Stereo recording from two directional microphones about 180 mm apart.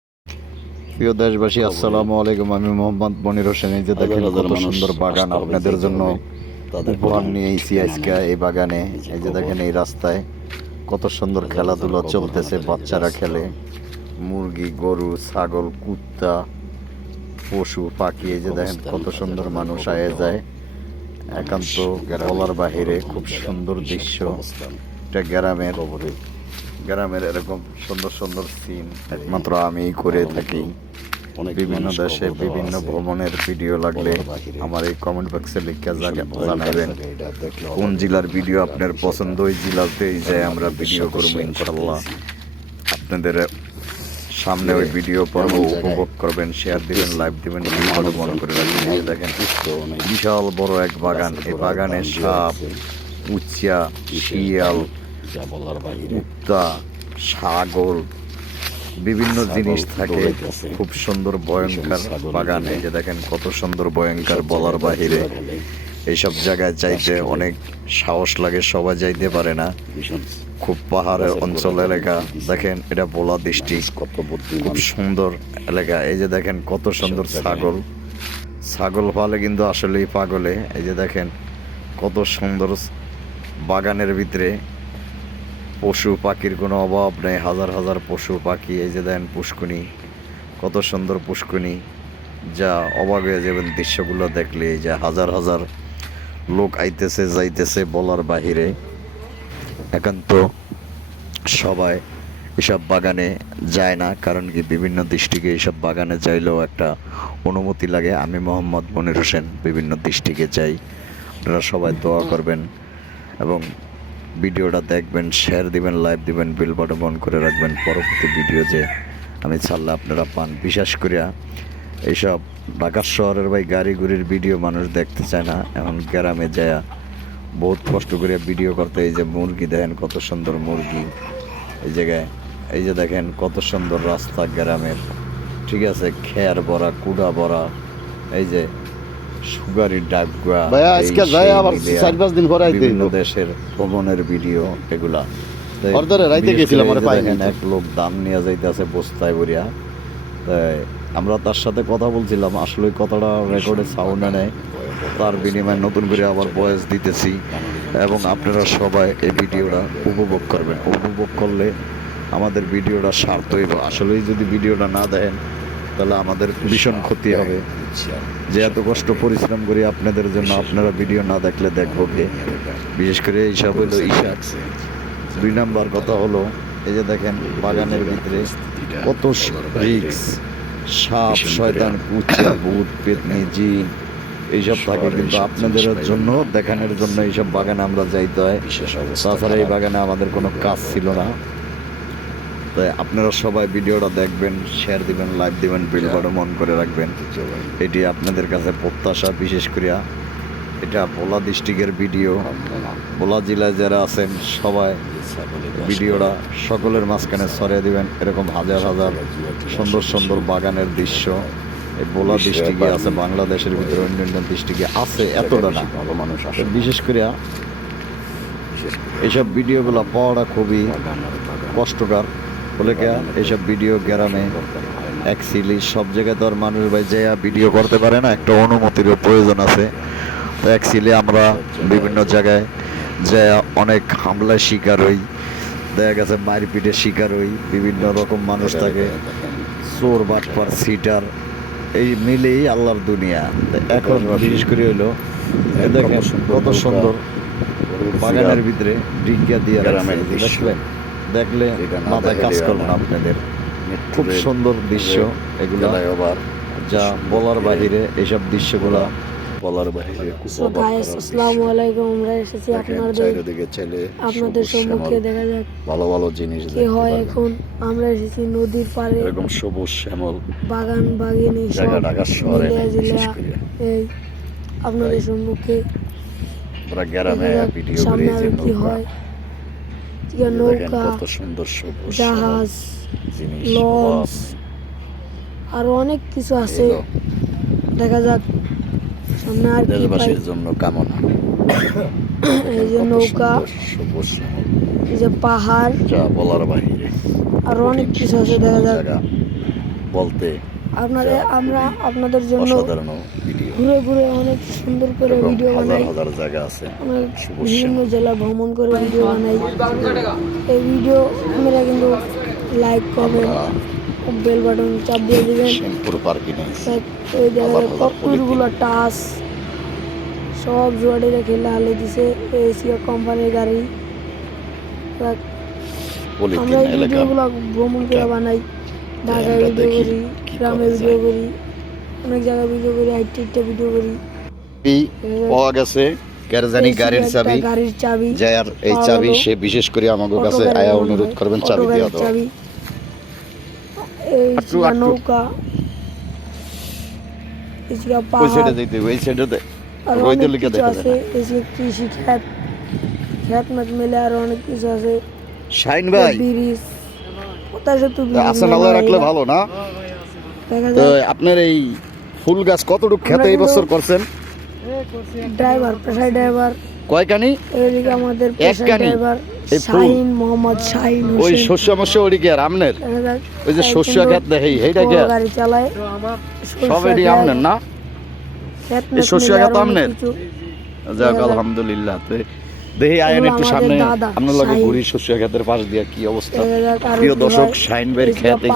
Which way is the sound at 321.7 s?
15° right (ahead or behind).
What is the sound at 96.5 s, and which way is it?
Speech, 20° right (ahead or behind).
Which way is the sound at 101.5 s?
50° right (ahead or behind).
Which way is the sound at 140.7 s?
20° left (ahead or behind).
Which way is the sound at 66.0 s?
20° right (ahead or behind).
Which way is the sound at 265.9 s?
20° left (ahead or behind).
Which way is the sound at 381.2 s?
Centre (ahead or behind).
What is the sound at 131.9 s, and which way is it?
Speech, 35° right (ahead or behind).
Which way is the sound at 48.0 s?
10° right (ahead or behind).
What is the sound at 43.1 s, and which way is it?
Speech, 15° right (ahead or behind).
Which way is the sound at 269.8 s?
10° left (ahead or behind).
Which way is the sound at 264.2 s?
30° right (ahead or behind).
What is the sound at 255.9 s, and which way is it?
Speech, 20° left (ahead or behind).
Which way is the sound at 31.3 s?
10° left (ahead or behind).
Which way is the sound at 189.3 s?
30° right (ahead or behind).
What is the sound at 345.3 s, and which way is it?
Speech, 35° right (ahead or behind).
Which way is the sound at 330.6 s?
25° right (ahead or behind).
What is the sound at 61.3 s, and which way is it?
Speech, 20° right (ahead or behind).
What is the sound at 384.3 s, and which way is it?
Speech, centre (ahead or behind).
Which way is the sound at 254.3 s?
25° right (ahead or behind).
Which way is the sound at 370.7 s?
40° right (ahead or behind).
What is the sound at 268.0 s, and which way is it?
Speech, 10° right (ahead or behind).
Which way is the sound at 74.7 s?
15° right (ahead or behind).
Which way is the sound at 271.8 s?
15° left (ahead or behind).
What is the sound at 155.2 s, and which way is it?
Speech, 30° right (ahead or behind).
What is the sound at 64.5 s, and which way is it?
Speech, 20° right (ahead or behind).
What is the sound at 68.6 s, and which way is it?
Speech, 15° right (ahead or behind).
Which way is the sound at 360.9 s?
25° left (ahead or behind).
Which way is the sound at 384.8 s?
15° left (ahead or behind).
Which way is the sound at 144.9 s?
30° right (ahead or behind).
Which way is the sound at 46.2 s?
15° right (ahead or behind).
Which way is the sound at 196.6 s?
40° right (ahead or behind).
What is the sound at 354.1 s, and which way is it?
Speech, 15° right (ahead or behind).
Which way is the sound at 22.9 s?
10° right (ahead or behind).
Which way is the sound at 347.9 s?
30° right (ahead or behind).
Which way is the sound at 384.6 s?
20° right (ahead or behind).